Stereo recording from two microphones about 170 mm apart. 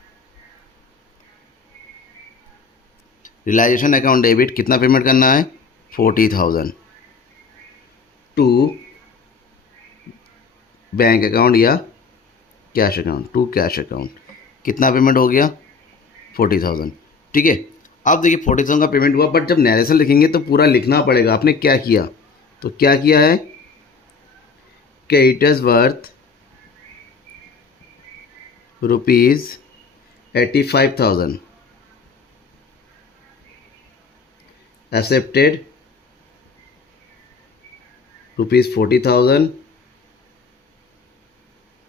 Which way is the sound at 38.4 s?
70° left (ahead or behind).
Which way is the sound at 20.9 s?
70° left (ahead or behind).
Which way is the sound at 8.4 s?
70° left (ahead or behind).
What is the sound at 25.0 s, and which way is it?
Speech, 65° left (ahead or behind).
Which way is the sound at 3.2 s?
50° left (ahead or behind).